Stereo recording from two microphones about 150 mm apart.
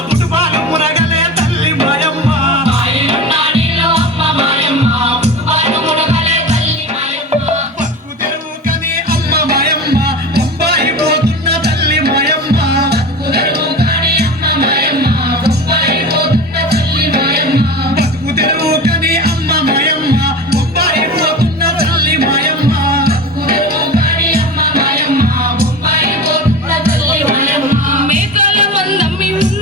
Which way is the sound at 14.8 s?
90° right.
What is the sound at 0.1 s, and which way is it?
Music, 40° right (ahead or behind).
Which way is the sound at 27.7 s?
55° right (ahead or behind).